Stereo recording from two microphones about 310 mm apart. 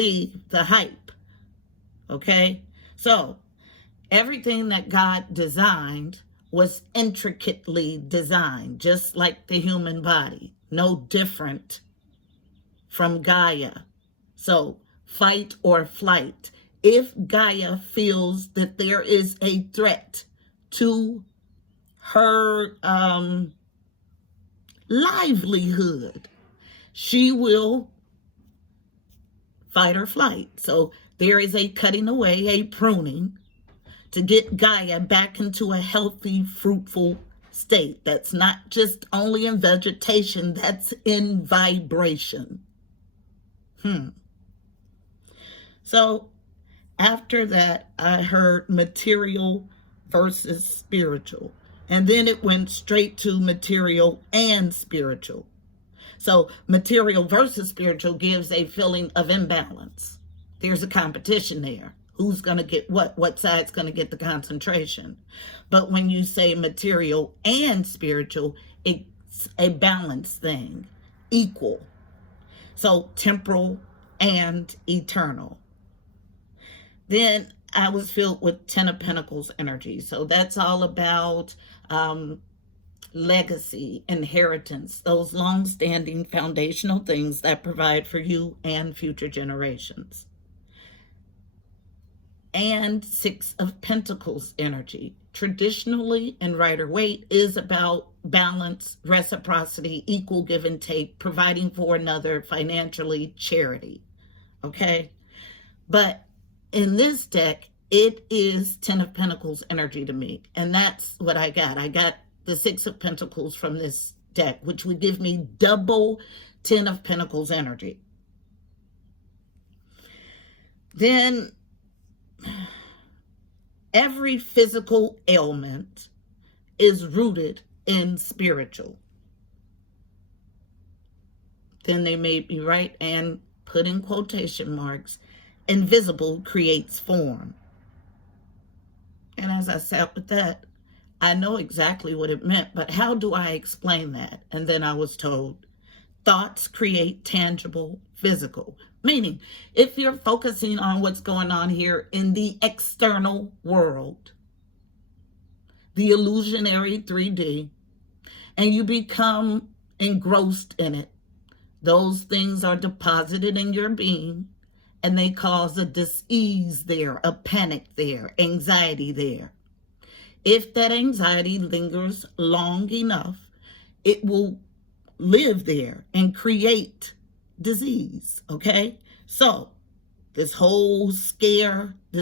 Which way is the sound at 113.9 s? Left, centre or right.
Centre.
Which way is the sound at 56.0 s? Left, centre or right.
Left.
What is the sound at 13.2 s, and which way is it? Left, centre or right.
Speech, left.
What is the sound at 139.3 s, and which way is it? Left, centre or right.
Speech, left.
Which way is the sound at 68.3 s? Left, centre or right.
Centre.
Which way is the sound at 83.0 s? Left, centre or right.
Left.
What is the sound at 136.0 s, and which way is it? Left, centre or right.
Speech, left.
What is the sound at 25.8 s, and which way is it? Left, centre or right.
Speech, left.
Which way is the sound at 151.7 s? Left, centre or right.
Left.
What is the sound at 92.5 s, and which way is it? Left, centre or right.
A woman's voice, left.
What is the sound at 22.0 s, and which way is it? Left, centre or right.
Speech, left.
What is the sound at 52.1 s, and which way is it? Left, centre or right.
Speech, left.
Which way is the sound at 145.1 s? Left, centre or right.
Left.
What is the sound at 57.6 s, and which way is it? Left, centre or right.
Speech, left.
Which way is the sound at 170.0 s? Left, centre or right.
Left.